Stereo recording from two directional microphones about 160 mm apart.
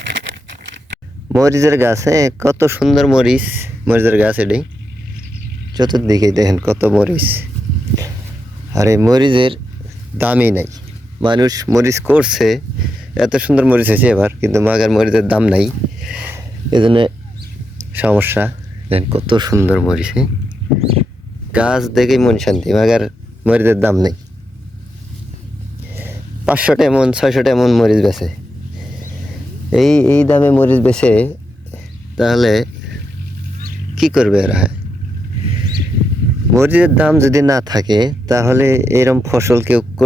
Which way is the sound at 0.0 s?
90° right.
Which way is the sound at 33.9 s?
5° right (ahead or behind).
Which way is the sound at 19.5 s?
15° right (ahead or behind).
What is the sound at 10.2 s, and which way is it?
Speech, 10° right (ahead or behind).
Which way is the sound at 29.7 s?
Centre (ahead or behind).